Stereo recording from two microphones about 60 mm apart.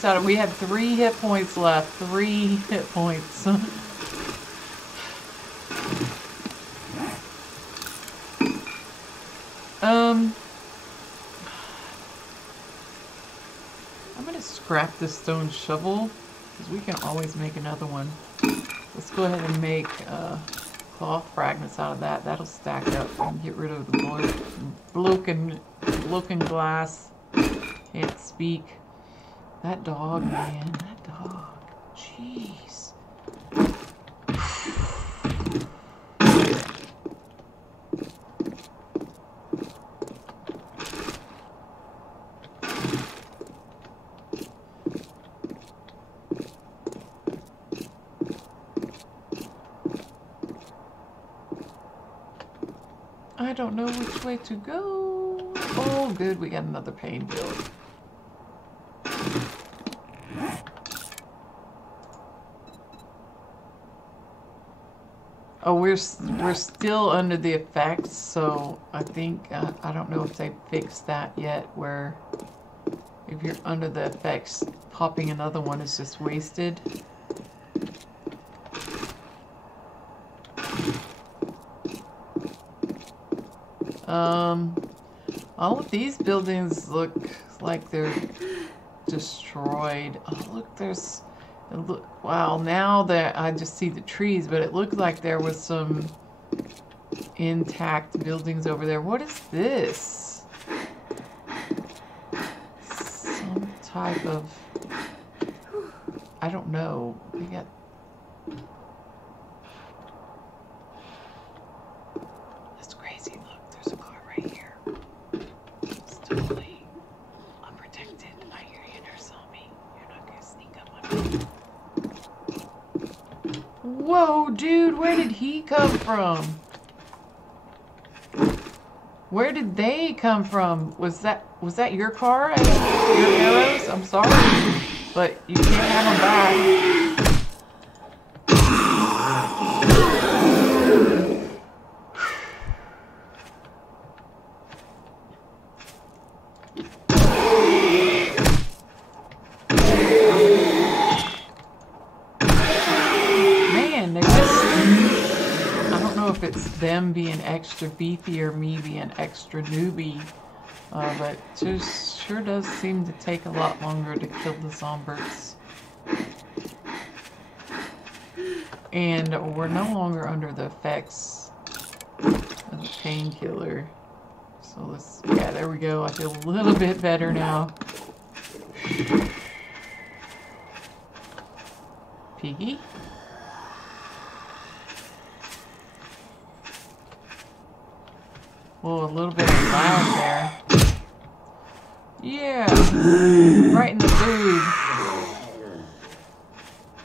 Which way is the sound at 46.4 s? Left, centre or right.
Centre.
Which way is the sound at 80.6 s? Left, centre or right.
Centre.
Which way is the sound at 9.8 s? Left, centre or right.
Centre.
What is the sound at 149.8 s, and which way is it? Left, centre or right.
Power windows, centre.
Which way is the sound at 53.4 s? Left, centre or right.
Centre.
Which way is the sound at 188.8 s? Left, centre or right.
Centre.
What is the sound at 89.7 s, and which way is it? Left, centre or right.
Speech, centre.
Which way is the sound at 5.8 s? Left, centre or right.
Centre.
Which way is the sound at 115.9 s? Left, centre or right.
Centre.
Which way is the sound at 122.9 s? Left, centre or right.
Left.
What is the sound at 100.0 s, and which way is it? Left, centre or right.
Writing, centre.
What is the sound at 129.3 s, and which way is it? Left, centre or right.
Speech, centre.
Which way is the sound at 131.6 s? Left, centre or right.
Centre.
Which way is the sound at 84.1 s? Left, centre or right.
Centre.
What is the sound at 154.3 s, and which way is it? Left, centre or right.
Blender, centre.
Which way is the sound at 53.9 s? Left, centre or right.
Centre.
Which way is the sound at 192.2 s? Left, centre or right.
Centre.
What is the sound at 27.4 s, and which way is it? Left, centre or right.
Keys jangling, centre.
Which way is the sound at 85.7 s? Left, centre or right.
Centre.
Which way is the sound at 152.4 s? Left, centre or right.
Centre.